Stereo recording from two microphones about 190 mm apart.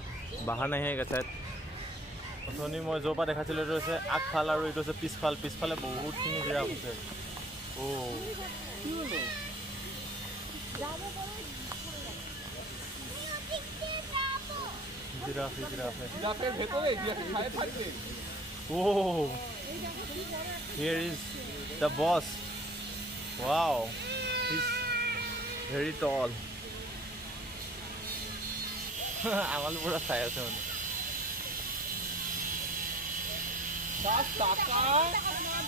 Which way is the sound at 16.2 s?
25° right (ahead or behind).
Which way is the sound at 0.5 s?
10° left (ahead or behind).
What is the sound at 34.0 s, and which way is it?
Speech, 40° right (ahead or behind).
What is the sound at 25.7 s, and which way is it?
Speech, centre (ahead or behind).